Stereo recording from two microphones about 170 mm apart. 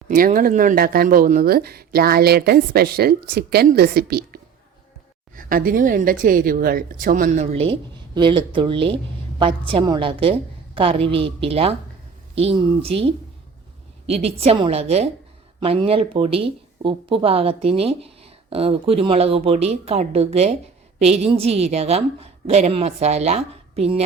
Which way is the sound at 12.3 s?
35° right (ahead or behind).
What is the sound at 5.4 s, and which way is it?
A woman's voice, 55° right (ahead or behind).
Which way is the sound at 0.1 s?
50° right (ahead or behind).